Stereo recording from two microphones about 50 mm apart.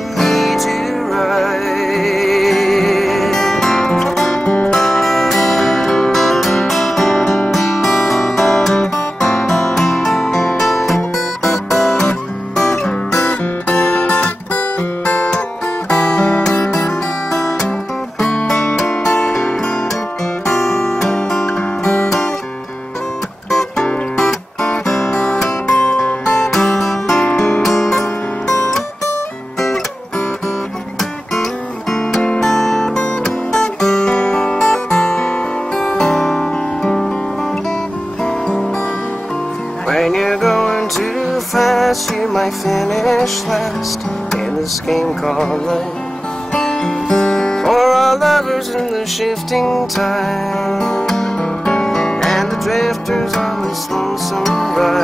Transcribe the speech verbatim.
When you're going too fast, you might finish last in this game called life. For our lovers in the shifting tide, and the drifters on this lonesome ride.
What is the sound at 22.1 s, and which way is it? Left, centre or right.
Music, centre.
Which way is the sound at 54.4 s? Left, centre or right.
Centre.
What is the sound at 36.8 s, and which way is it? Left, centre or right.
Music, centre.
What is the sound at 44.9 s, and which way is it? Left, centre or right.
Music, centre.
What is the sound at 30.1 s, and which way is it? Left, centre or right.
Music, centre.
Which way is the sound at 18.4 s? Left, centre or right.
Centre.